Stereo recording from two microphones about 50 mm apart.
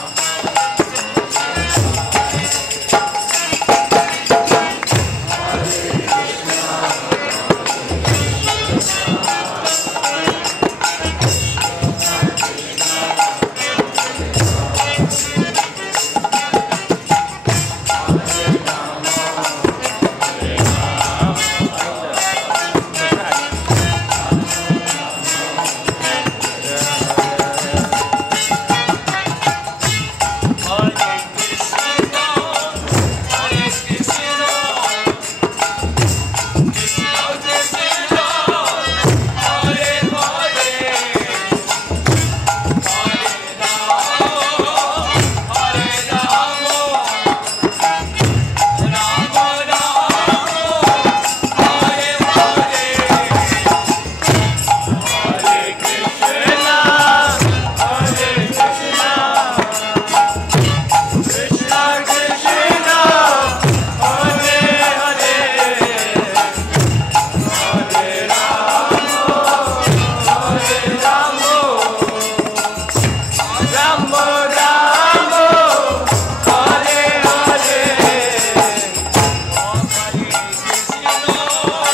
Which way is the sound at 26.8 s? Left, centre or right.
Centre.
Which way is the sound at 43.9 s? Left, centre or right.
Centre.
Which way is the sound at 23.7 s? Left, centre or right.
Centre.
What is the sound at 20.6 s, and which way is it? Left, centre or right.
Music, centre.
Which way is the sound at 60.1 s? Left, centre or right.
Centre.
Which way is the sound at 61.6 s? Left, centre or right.
Centre.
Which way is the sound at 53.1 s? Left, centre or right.
Centre.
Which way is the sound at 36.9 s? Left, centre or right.
Centre.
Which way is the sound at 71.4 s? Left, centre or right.
Centre.